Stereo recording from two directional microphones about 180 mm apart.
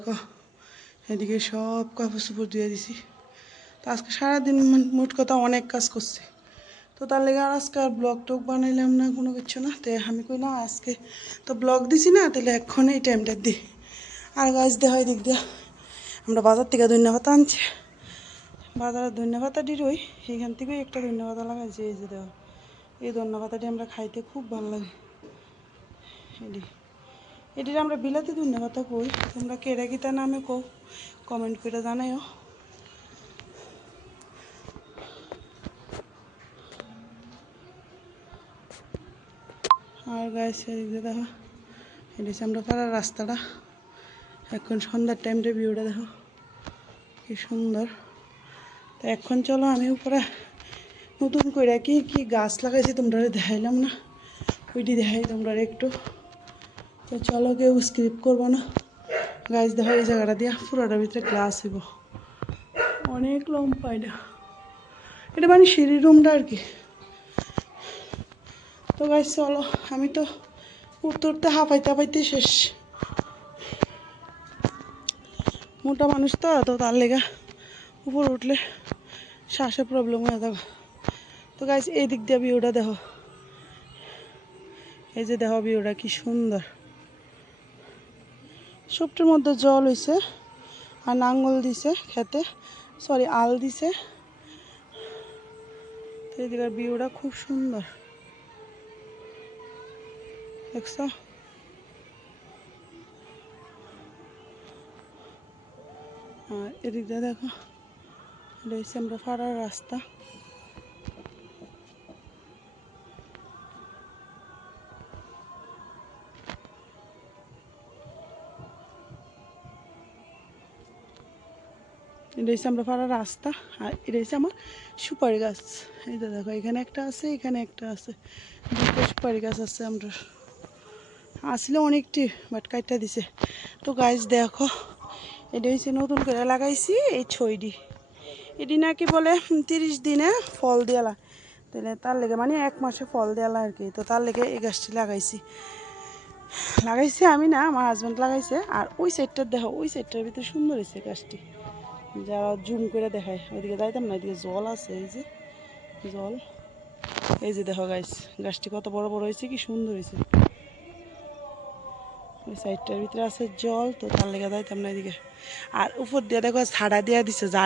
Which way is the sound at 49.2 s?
15° left (ahead or behind).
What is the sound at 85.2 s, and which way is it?
Speech, 15° left (ahead or behind).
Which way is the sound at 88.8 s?
15° left (ahead or behind).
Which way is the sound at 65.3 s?
Centre (ahead or behind).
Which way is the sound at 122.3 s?
5° left (ahead or behind).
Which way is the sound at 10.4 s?
30° left (ahead or behind).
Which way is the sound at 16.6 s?
10° left (ahead or behind).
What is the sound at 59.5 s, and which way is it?
A woman's voice, 20° left (ahead or behind).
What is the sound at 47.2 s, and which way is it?
A man's voice, 20° left (ahead or behind).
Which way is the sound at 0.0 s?
10° left (ahead or behind).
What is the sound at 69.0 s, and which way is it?
A man's voice, 15° left (ahead or behind).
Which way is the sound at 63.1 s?
10° left (ahead or behind).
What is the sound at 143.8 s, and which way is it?
Speech, 10° right (ahead or behind).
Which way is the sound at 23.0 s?
5° right (ahead or behind).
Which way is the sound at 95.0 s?
15° left (ahead or behind).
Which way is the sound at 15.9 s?
10° left (ahead or behind).